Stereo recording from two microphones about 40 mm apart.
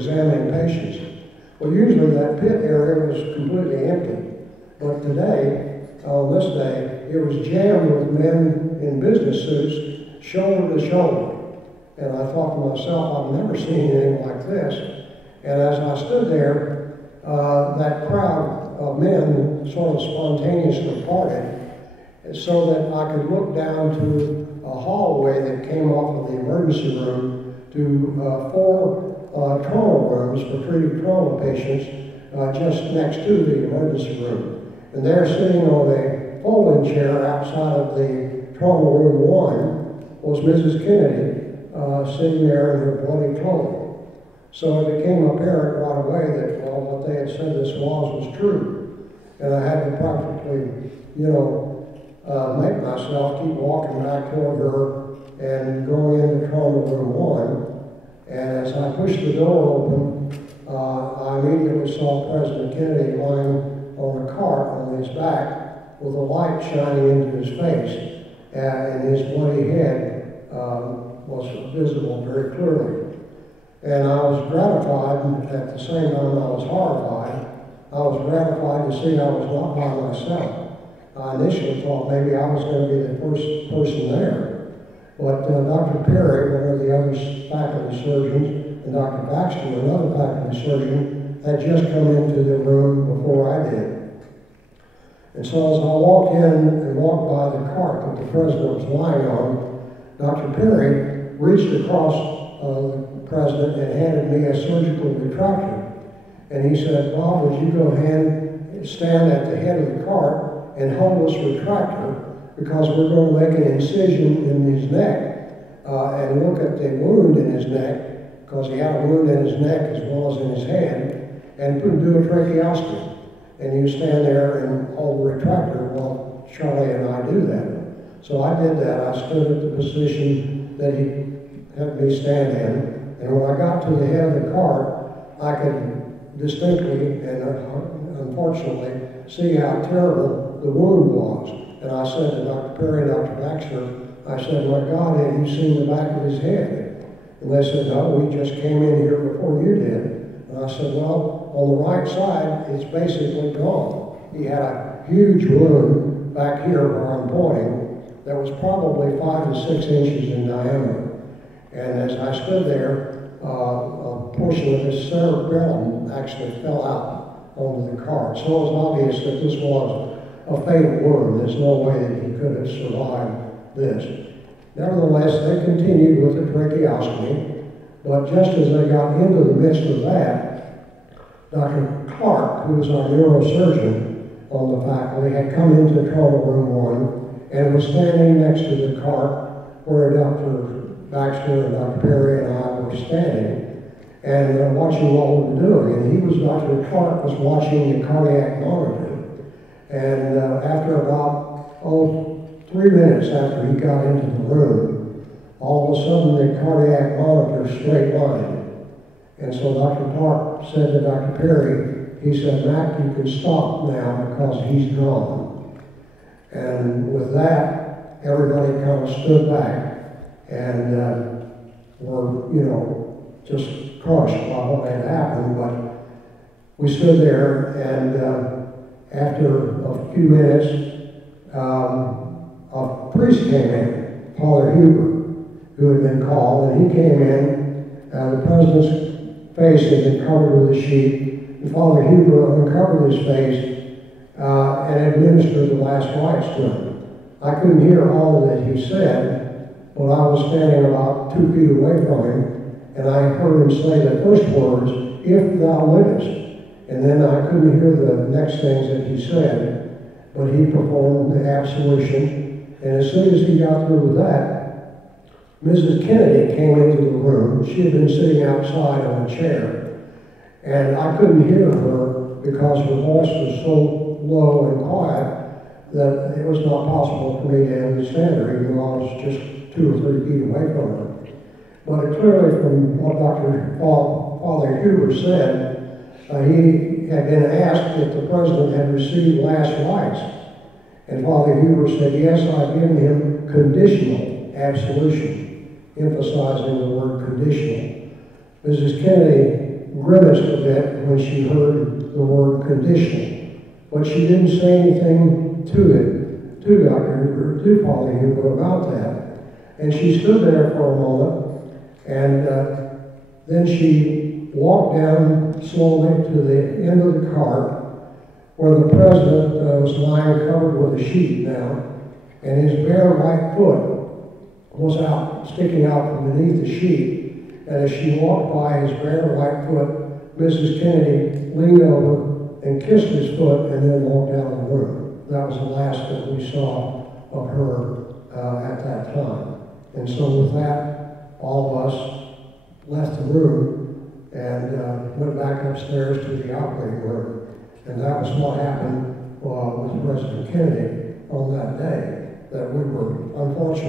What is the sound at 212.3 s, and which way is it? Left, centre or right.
A man's voice, centre.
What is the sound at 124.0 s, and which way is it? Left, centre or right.
A man's voice, centre.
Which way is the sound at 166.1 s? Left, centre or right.
Centre.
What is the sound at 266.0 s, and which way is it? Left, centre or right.
A man's voice, centre.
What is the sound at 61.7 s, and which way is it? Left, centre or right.
A man's voice, centre.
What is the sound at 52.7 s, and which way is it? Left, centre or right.
A man's voice, right.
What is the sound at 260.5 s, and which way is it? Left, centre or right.
A man's voice, centre.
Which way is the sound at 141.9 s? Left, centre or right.
Centre.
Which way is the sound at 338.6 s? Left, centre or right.
Centre.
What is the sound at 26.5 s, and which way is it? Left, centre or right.
Speech, centre.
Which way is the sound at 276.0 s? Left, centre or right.
Right.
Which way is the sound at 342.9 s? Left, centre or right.
Right.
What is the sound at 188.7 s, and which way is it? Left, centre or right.
A man's voice, centre.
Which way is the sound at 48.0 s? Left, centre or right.
Right.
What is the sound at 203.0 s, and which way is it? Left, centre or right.
A man's voice, centre.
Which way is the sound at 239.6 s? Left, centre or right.
Centre.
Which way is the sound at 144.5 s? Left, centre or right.
Centre.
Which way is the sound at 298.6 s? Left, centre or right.
Centre.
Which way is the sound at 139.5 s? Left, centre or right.
Centre.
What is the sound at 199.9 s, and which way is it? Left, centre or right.
A man's voice, centre.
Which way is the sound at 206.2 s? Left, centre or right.
Centre.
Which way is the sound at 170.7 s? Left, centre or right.
Centre.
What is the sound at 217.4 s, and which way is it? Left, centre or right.
A man's voice, centre.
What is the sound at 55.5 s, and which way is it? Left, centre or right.
A man's voice, centre.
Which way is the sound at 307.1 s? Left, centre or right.
Right.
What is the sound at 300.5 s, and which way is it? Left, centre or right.
A man's voice, centre.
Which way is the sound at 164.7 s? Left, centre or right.
Right.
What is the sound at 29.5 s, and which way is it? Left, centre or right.
A man's voice, centre.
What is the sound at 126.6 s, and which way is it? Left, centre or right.
A man's voice, right.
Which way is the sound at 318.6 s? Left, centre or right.
Centre.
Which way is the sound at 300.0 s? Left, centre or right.
Right.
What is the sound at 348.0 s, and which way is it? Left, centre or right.
A man's voice, centre.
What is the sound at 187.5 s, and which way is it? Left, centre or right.
A man's voice, centre.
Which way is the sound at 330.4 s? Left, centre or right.
Centre.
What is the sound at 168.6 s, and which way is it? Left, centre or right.
A man's voice, centre.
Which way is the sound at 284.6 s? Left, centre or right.
Centre.